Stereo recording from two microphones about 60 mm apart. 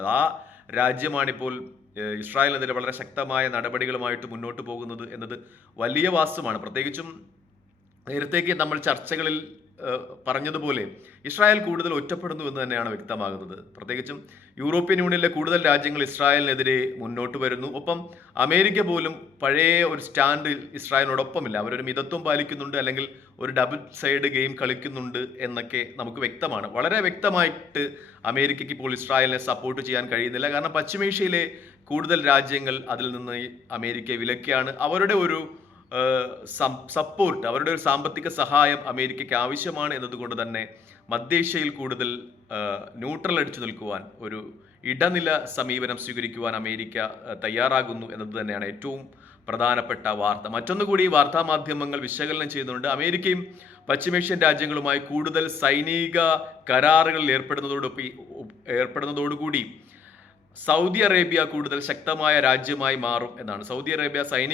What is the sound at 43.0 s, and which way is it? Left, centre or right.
A man's voice, right.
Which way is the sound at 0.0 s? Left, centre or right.
Right.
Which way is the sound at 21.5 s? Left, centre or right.
Right.